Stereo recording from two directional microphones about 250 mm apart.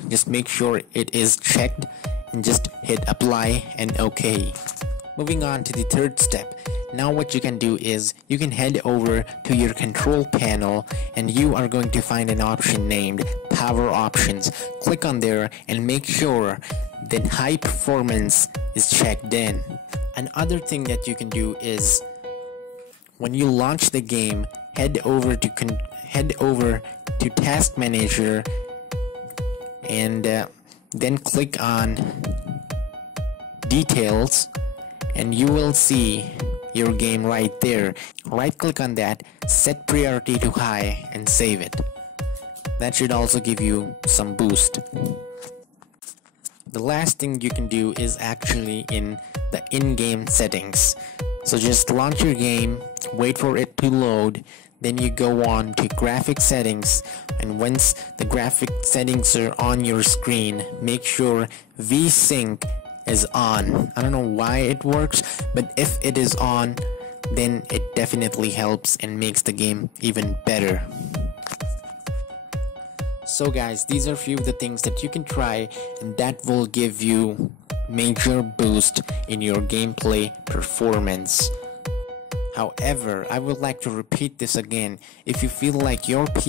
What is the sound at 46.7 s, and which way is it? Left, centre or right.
Speech, left.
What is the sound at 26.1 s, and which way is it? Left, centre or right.
Speech, left.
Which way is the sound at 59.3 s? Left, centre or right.
Left.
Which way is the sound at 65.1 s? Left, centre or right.
Left.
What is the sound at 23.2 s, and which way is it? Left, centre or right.
Speech, left.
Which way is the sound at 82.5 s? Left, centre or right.
Left.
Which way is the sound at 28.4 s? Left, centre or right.
Centre.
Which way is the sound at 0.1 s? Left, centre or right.
Left.